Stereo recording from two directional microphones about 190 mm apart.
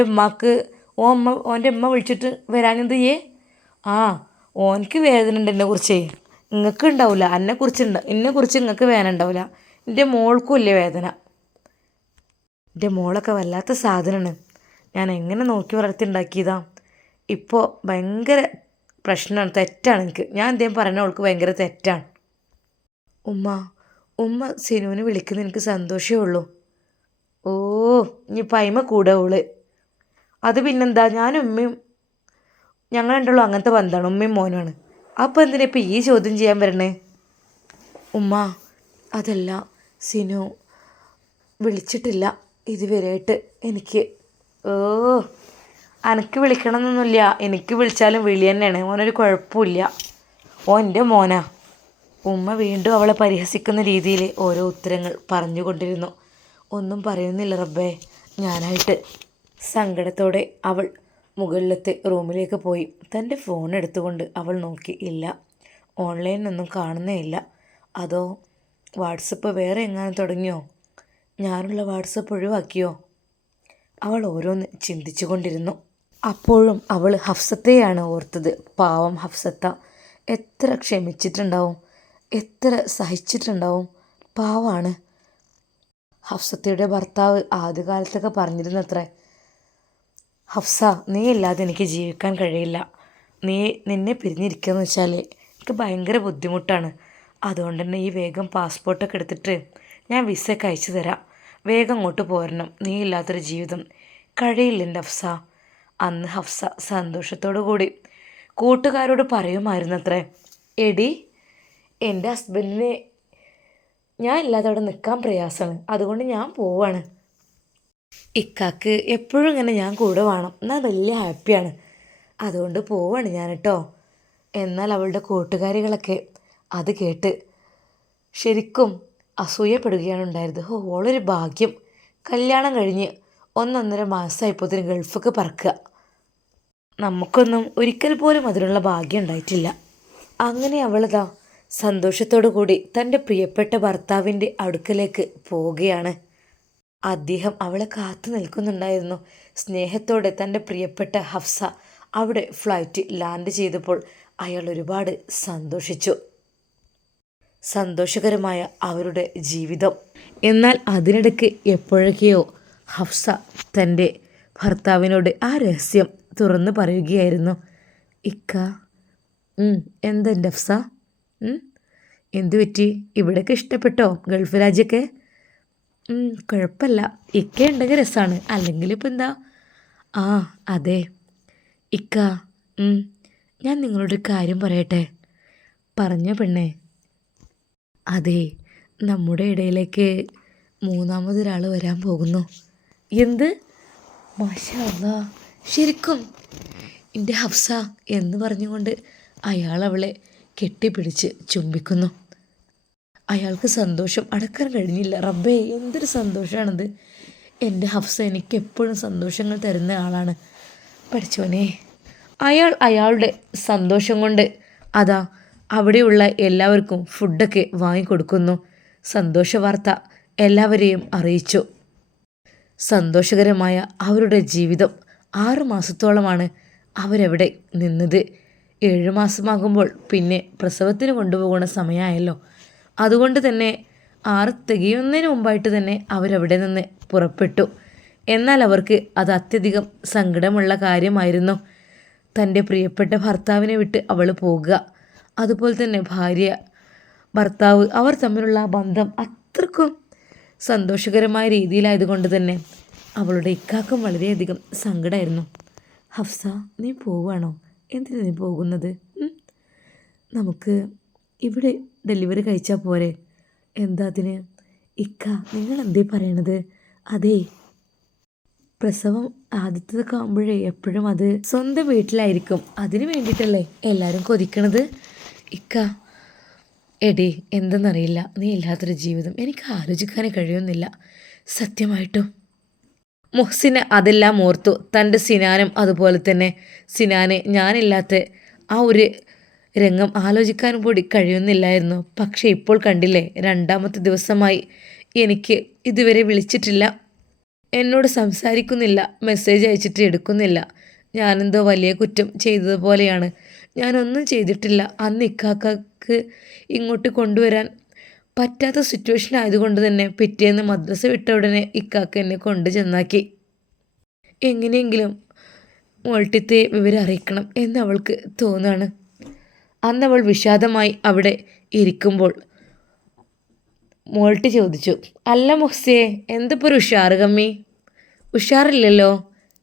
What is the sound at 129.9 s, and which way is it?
Speech, 30° left (ahead or behind).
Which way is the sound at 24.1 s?
5° left (ahead or behind).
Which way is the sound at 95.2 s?
5° left (ahead or behind).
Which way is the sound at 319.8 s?
Centre (ahead or behind).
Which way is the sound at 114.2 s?
Centre (ahead or behind).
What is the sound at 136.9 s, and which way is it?
A woman's voice, 5° right (ahead or behind).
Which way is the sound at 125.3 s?
15° right (ahead or behind).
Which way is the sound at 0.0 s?
5° left (ahead or behind).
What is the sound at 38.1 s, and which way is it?
A woman's voice, centre (ahead or behind).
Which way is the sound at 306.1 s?
5° left (ahead or behind).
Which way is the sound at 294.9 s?
Centre (ahead or behind).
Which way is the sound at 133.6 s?
25° right (ahead or behind).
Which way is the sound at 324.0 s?
Centre (ahead or behind).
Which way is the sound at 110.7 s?
15° left (ahead or behind).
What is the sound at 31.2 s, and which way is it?
A woman's voice, 5° left (ahead or behind).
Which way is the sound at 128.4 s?
25° left (ahead or behind).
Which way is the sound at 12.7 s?
5° left (ahead or behind).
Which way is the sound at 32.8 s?
5° left (ahead or behind).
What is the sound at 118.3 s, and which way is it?
A woman's voice, centre (ahead or behind).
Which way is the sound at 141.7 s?
5° left (ahead or behind).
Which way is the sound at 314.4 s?
10° left (ahead or behind).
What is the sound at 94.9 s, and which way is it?
Speech, 20° left (ahead or behind).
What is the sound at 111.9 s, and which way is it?
Speech, centre (ahead or behind).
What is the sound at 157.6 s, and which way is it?
A woman's voice, centre (ahead or behind).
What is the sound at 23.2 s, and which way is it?
Speech, 5° left (ahead or behind).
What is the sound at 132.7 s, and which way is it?
Speech, 25° left (ahead or behind).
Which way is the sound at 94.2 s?
Centre (ahead or behind).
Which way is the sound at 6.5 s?
15° right (ahead or behind).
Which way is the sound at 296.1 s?
Centre (ahead or behind).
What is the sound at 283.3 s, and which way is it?
A woman's voice, centre (ahead or behind).